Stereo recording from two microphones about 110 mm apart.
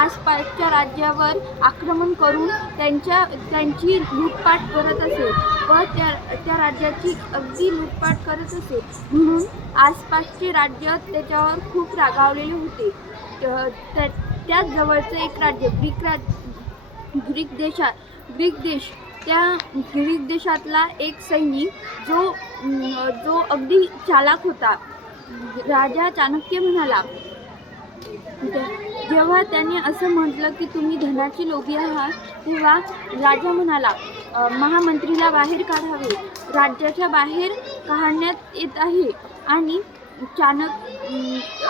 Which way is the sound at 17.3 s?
55° right (ahead or behind).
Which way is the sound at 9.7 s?
50° right (ahead or behind).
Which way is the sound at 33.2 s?
55° right (ahead or behind).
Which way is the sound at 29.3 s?
50° right (ahead or behind).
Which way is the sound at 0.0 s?
50° right (ahead or behind).